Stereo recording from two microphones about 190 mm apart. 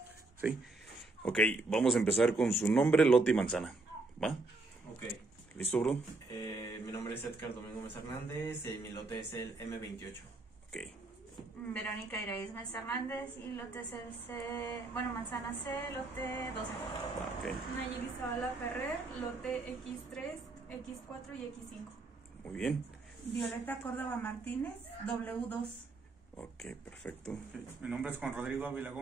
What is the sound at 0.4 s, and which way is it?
Speech, 10° right (ahead or behind).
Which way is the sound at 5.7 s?
5° left (ahead or behind).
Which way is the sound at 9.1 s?
15° left (ahead or behind).